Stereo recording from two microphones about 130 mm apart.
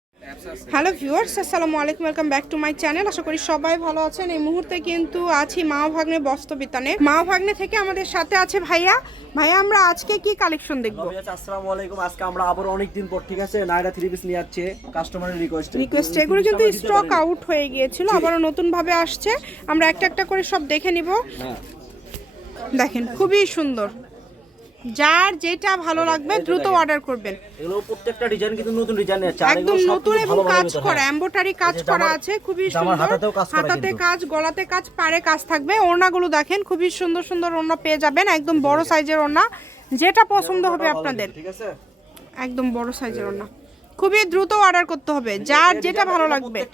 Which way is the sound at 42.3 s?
Centre (ahead or behind).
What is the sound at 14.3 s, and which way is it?
Speech, 5° left (ahead or behind).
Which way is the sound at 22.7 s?
Centre (ahead or behind).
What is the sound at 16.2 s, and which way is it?
A child's voice, 15° left (ahead or behind).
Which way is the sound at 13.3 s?
25° left (ahead or behind).